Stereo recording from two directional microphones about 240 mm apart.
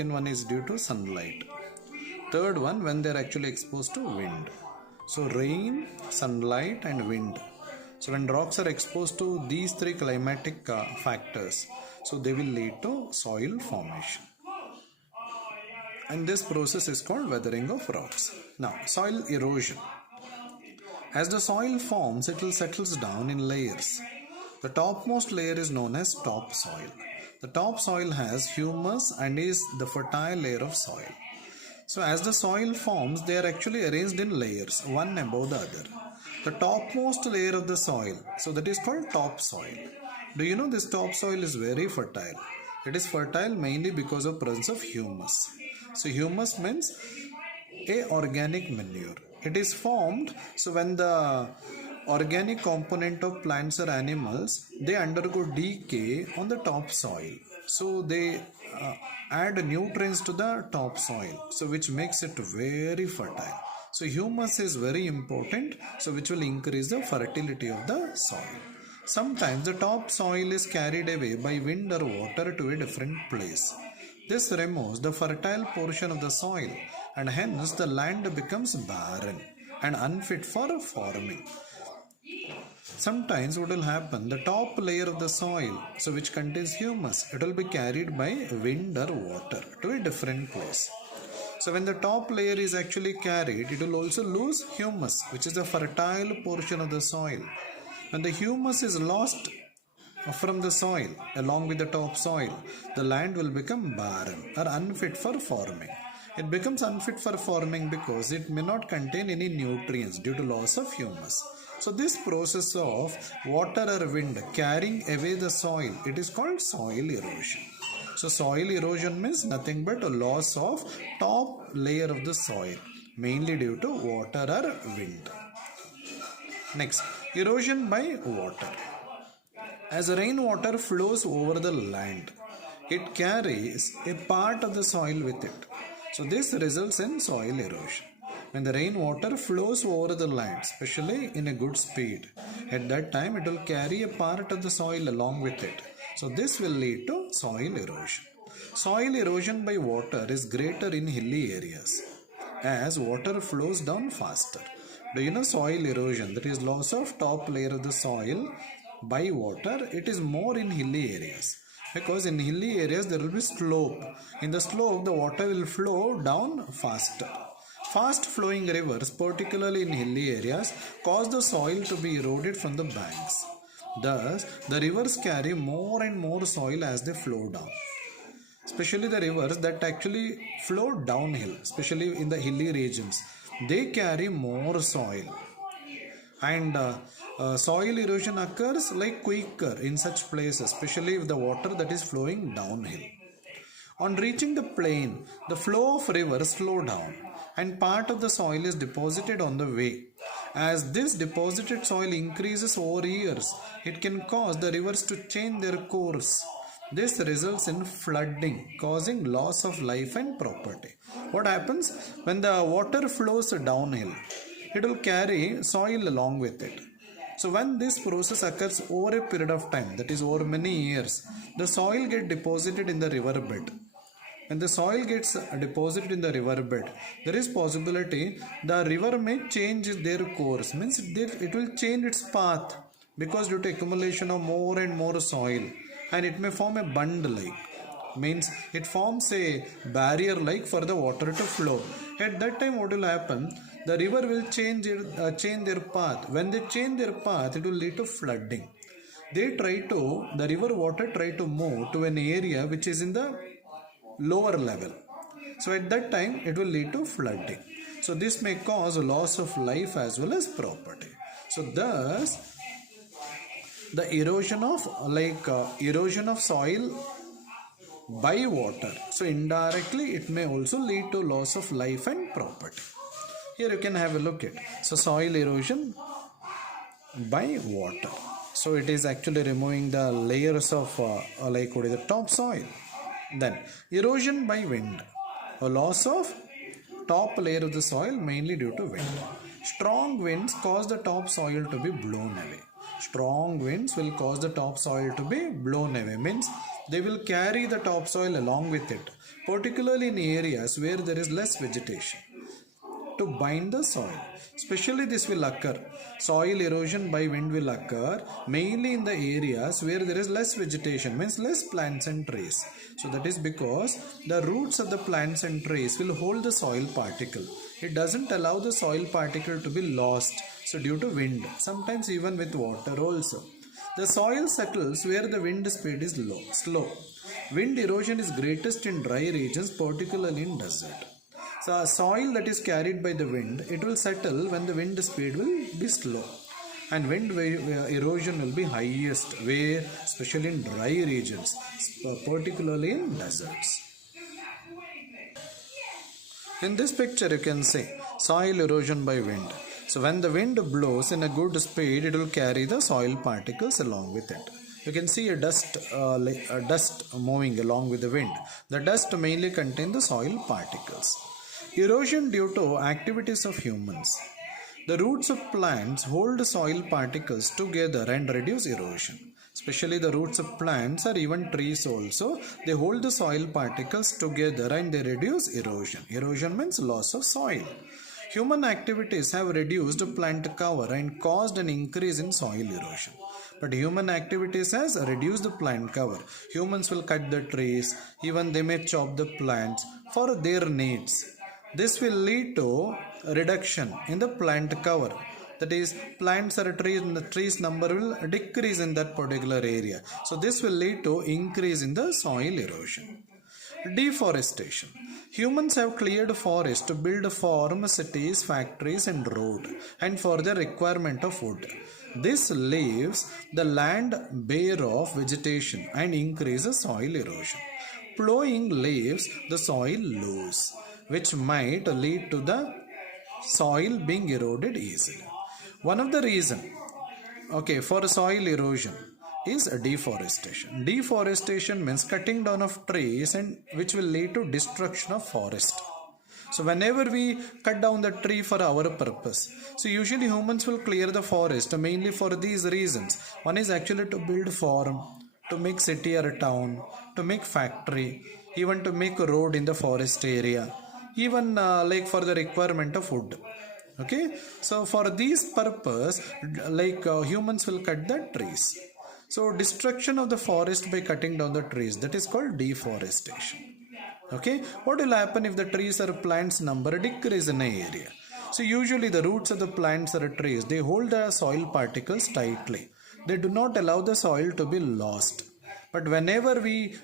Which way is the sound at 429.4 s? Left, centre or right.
Right.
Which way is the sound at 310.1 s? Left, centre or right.
Right.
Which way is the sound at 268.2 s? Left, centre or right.
Right.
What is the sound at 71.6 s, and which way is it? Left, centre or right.
A man's voice, right.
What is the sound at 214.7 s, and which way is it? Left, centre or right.
A man's voice, right.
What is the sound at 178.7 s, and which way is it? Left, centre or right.
Speech, right.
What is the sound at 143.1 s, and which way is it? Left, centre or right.
Speech, right.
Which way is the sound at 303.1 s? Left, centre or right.
Right.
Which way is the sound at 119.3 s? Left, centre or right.
Right.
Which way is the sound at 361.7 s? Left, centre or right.
Right.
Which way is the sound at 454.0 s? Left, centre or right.
Right.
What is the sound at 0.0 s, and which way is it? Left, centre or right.
Speech, right.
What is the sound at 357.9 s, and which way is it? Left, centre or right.
Speech, right.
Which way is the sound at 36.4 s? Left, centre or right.
Right.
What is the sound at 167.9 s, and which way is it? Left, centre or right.
Speech, right.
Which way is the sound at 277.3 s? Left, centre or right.
Right.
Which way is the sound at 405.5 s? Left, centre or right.
Right.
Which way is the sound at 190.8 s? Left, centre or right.
Right.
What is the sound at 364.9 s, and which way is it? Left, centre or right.
Speech, right.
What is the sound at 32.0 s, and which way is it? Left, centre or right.
Speech, right.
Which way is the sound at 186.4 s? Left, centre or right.
Right.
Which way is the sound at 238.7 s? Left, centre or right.
Right.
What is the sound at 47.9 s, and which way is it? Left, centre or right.
Speech, right.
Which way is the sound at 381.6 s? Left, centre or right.
Right.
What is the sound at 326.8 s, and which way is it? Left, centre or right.
Speech, right.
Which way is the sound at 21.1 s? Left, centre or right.
Right.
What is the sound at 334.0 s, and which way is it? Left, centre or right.
Speech, right.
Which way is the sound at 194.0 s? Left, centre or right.
Right.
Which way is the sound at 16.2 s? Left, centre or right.
Right.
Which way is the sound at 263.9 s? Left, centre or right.
Right.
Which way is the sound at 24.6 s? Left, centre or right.
Right.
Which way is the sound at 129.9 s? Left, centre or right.
Right.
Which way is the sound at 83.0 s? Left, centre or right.
Right.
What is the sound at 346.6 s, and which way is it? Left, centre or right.
Speech, right.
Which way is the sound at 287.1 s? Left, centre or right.
Right.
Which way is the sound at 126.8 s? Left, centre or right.
Right.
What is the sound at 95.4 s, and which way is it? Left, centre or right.
Speech, right.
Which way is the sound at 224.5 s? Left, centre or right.
Right.